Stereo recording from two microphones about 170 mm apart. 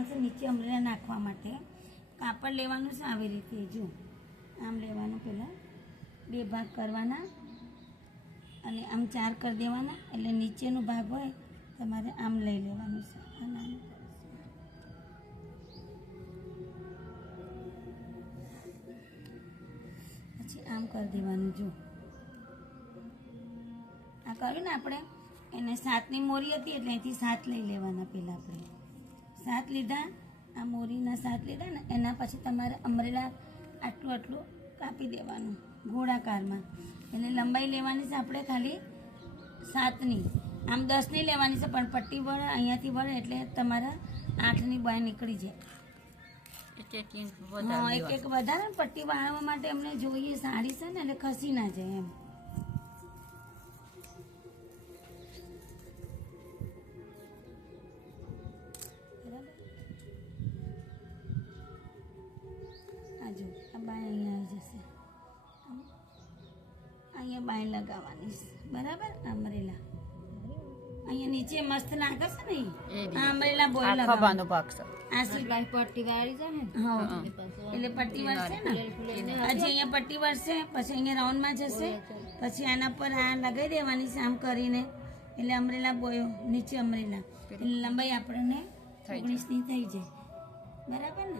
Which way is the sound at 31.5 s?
50° right (ahead or behind).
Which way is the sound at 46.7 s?
10° right (ahead or behind).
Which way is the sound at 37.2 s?
50° right (ahead or behind).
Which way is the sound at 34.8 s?
50° right (ahead or behind).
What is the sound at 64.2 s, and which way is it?
Music, 50° right (ahead or behind).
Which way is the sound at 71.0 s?
50° right (ahead or behind).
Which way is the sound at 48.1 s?
50° right (ahead or behind).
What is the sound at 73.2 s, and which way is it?
A woman's voice, 60° right (ahead or behind).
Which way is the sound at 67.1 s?
50° right (ahead or behind).